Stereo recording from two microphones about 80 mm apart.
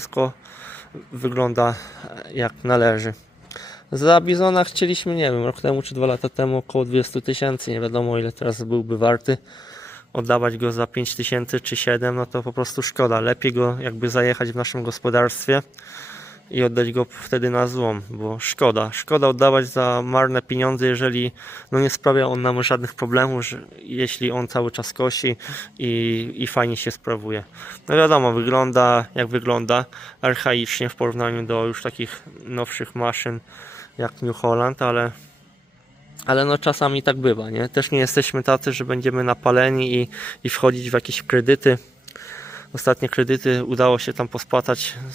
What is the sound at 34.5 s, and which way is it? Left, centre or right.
Speech, left.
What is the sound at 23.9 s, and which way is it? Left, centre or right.
Speech, centre.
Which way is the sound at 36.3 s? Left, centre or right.
Left.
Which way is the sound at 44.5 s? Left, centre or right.
Centre.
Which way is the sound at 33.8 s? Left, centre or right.
Left.